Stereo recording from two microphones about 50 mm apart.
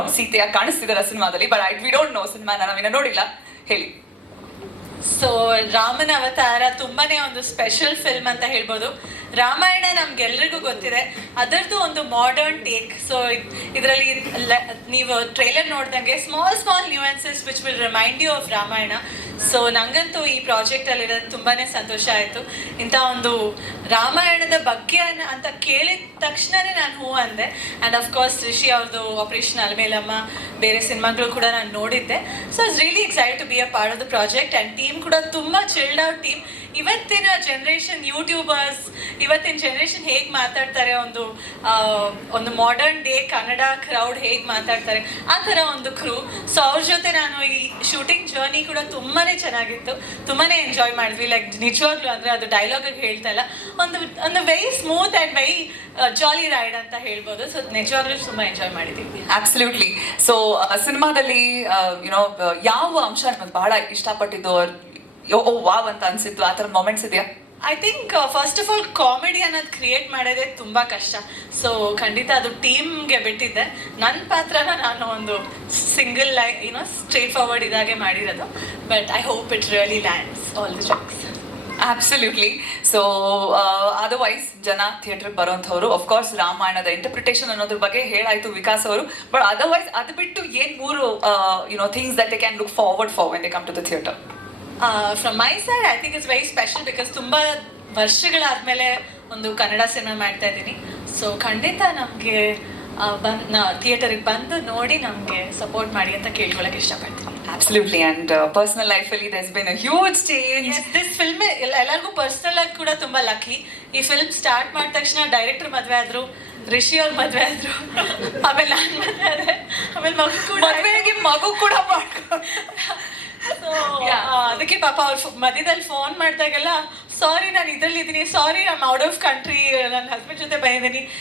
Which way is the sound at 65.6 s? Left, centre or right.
Right.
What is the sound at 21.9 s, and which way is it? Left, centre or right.
A woman's voice, right.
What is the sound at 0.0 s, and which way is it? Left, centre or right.
A woman's voice, right.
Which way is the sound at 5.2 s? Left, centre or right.
Right.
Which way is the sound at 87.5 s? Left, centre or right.
Right.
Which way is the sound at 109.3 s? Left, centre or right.
Right.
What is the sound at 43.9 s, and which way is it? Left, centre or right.
A woman's voice, right.